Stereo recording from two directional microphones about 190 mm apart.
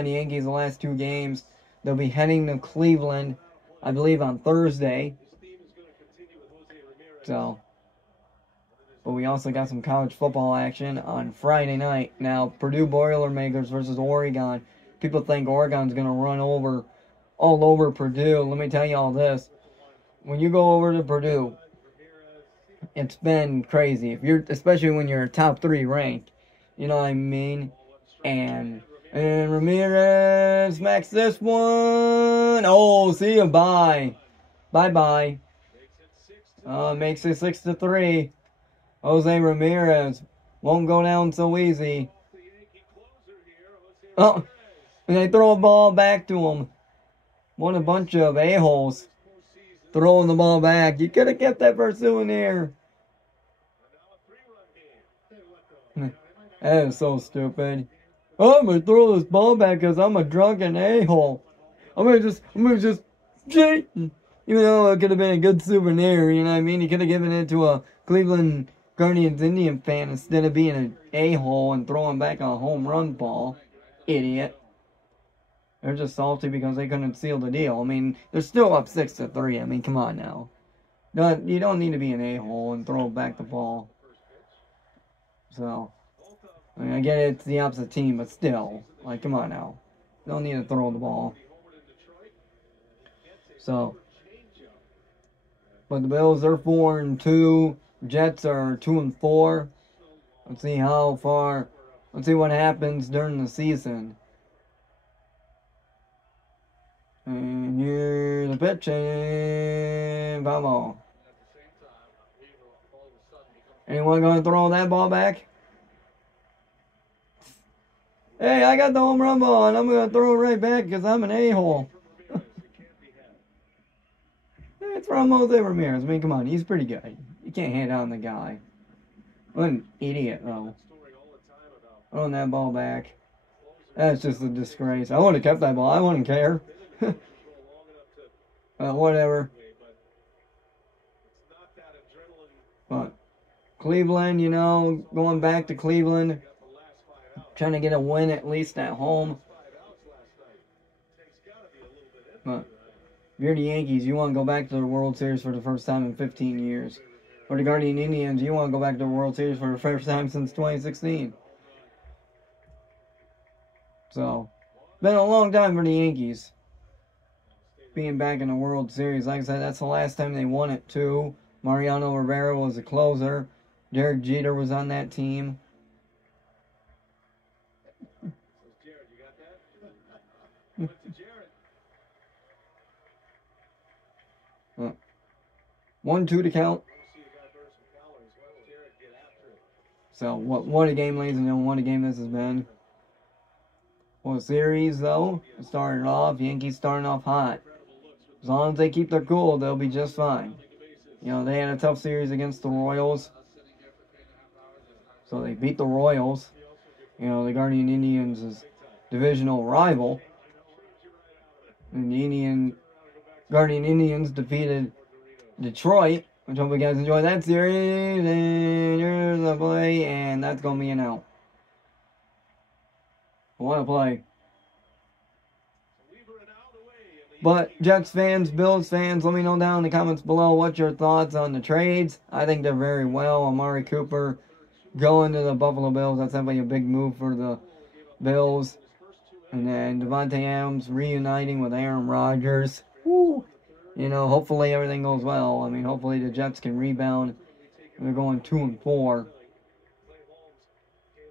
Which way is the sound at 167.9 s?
15° right (ahead or behind).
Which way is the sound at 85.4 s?
15° right (ahead or behind).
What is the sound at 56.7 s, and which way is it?
A woman's voice, 15° right (ahead or behind).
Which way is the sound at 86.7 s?
15° right (ahead or behind).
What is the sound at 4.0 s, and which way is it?
Speech, 15° right (ahead or behind).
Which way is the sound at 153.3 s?
10° right (ahead or behind).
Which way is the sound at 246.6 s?
10° right (ahead or behind).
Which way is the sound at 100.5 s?
15° right (ahead or behind).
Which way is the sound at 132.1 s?
10° right (ahead or behind).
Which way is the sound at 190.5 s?
10° right (ahead or behind).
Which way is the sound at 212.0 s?
15° right (ahead or behind).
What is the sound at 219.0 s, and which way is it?
Speech, 15° right (ahead or behind).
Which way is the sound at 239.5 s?
15° right (ahead or behind).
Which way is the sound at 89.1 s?
15° right (ahead or behind).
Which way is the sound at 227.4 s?
15° right (ahead or behind).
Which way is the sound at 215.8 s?
15° right (ahead or behind).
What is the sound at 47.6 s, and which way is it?
Speech, 15° right (ahead or behind).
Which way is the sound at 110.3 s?
15° right (ahead or behind).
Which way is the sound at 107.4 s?
10° right (ahead or behind).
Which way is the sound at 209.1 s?
15° right (ahead or behind).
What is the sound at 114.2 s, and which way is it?
Speech, 15° right (ahead or behind).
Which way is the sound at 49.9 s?
15° right (ahead or behind).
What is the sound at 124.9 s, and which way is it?
Speech, 15° right (ahead or behind).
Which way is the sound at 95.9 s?
15° right (ahead or behind).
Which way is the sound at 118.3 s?
10° right (ahead or behind).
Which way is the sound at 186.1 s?
15° right (ahead or behind).